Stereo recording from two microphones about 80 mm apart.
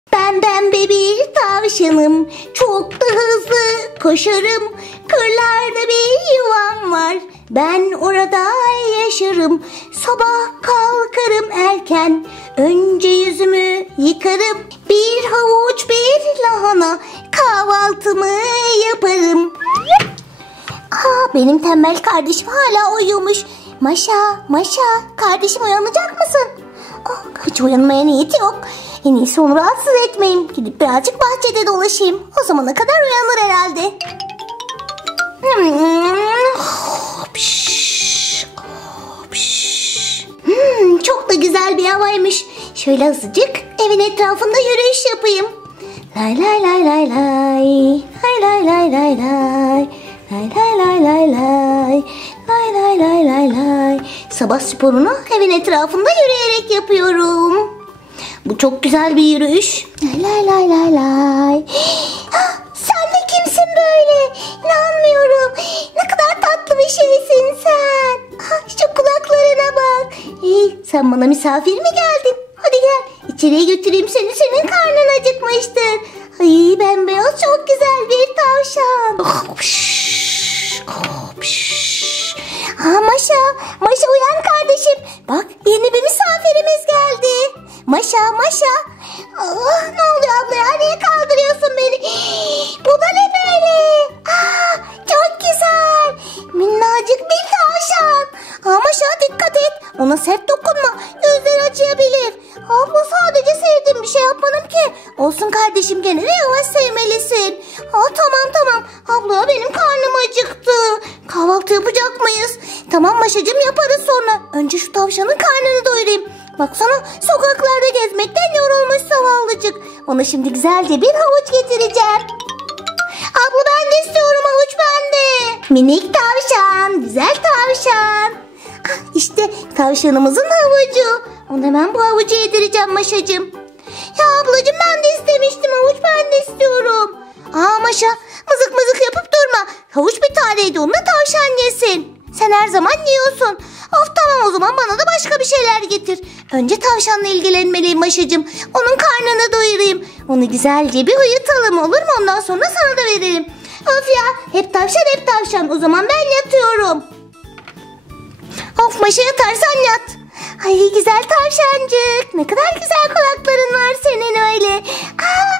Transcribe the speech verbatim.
Ben pembe bir tavşanım, çok da hızlı koşarım. Kırlarda bir yuvam var, ben orada yaşarım. Sabah kalkarım erken, önce yüzümü yıkarım. Bir havuç bir lahana, kahvaltımı yaparım. Aa, benim tembel kardeşim hala uyuyormuş. Maşa, Maşa, kardeşim uyanacak mısın? Oh, hiç uyanmaya niyeti yok. En iyisi onu rahatsız etmeyeyim. Gidip birazcık bahçede dolaşayım. O zamana kadar uyanır herhalde. Hmm, çok da güzel bir havaymış. Şöyle azıcık evin etrafında yürüyüş yapayım. Lay lay lay lay lay. Lay lay lay lay lay. Lay lay lay lay lay. Lay lay lay lay lay. Sabah sporunu evin etrafında yürüyerek yapıyorum. Bu çok güzel bir yürüyüş. Lay lay lay lay lay. Sen de kimsin böyle? İnanmıyorum. Ne kadar tatlı bir şeysin sen. Ha, şu kulaklarına bak. Hey, sen bana misafir mi geldin? Hadi gel, içeriye götüreyim seni. Senin karnın acıkmıştır. Ay, bembeyaz çok güzel bir tavşan. Oh, pş, oh, pş. Ha, Maşa, Maşa uyan kardeşim. Bak, yeni bir misafirimiz geldi. Maşa, Maşa. Allah, ne oluyor abla ya? Niye kaldırıyorsun beni? Bu da ne böyle? Aa, çok güzel. Minnacık bir tavşan. Aa, Maşa dikkat et. Ona sert dokunma. Gözleri acıyabilir. Abla sadece sevdiğim bir şey yapmadım ki. Olsun kardeşim, gene de yavaş sevmelisin. Aa, tamam tamam. Abla benim karnım acıktı. Kahvaltı yapacak mıyız? Tamam Maşacığım, yaparız sonra. Önce şu tavşanın karnını doyurayım. Baksana, sokaklarda gezmekten yorulmuş zavallıcık. Ona şimdi güzelce bir havuç getireceğim. Abla ben de istiyorum havuç, ben de. Minik tavşan, güzel tavşan. Ah, işte tavşanımızın havucu. Ona hemen bu havucu yedireceğim Maşacığım. Ya ablacığım, ben de istemiştim havuç, ben de istiyorum. Aa Maşa, mızık mızık yapıp durma. Havuç bir taneydi, onu da tavşan yesin. Sen her zaman yiyorsun. Of tamam, o zaman bana da başka bir şeyler getir. Önce tavşanla ilgilenmeliyim Maşacığım. Onun karnını doyurayım. Onu güzelce bir uyutalım, olur mu? Ondan sonra sana da verelim. Of ya, hep tavşan hep tavşan. O zaman ben yatıyorum. Of Maşa, yatarsan yat. Ay güzel tavşancık. Ne kadar güzel kulakların var senin öyle. Aa,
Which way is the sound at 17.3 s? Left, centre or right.
Centre.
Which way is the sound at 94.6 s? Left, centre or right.
Right.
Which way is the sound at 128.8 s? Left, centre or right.
Right.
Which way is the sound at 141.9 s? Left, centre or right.
Centre.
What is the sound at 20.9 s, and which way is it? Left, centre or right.
A woman's voice, right.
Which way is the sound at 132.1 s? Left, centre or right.
Centre.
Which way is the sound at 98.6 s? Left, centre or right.
Right.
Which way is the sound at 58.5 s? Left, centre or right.
Centre.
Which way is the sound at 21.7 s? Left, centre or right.
Right.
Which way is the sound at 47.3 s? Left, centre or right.
Centre.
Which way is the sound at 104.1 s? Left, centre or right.
Centre.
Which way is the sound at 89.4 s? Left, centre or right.
Centre.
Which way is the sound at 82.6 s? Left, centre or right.
Centre.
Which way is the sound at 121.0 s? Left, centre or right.
Centre.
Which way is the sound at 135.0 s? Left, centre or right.
Centre.